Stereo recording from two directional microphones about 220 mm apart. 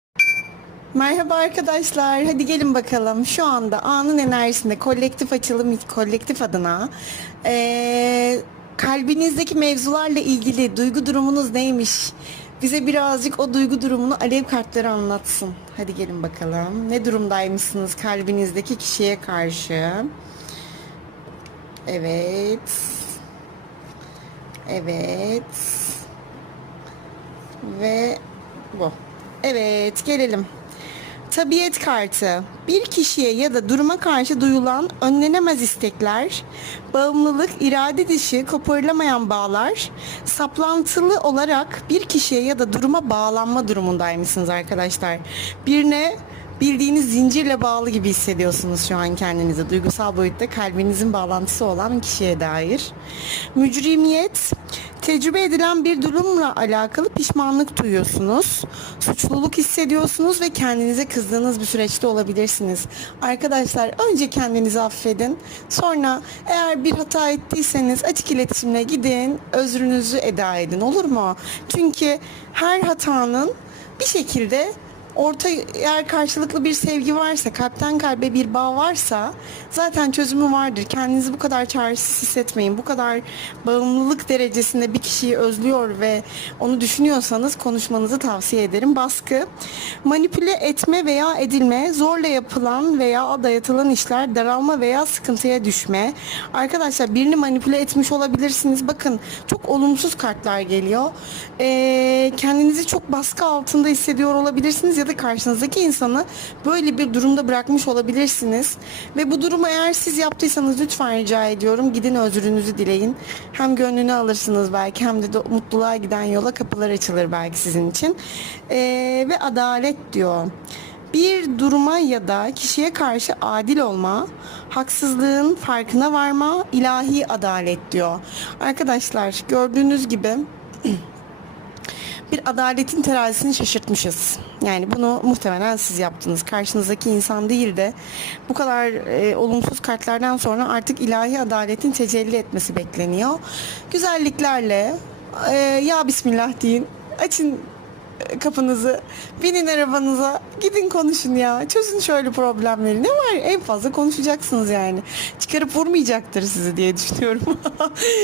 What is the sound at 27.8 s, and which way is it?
A woman's voice, 50° right (ahead or behind).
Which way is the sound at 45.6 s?
50° right (ahead or behind).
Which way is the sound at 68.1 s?
40° right (ahead or behind).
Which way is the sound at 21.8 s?
50° right (ahead or behind).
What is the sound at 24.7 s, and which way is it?
A woman's voice, 50° right (ahead or behind).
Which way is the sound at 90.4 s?
50° right (ahead or behind).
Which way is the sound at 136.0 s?
50° right (ahead or behind).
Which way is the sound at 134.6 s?
50° right (ahead or behind).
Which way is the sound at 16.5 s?
40° right (ahead or behind).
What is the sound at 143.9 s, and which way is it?
Speech, 40° right (ahead or behind).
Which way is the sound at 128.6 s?
50° right (ahead or behind).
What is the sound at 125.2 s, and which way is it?
A woman's voice, 50° right (ahead or behind).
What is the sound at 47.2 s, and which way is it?
Speech, 40° right (ahead or behind).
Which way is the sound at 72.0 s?
50° right (ahead or behind).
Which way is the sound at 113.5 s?
45° right (ahead or behind).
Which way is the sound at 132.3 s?
45° right (ahead or behind).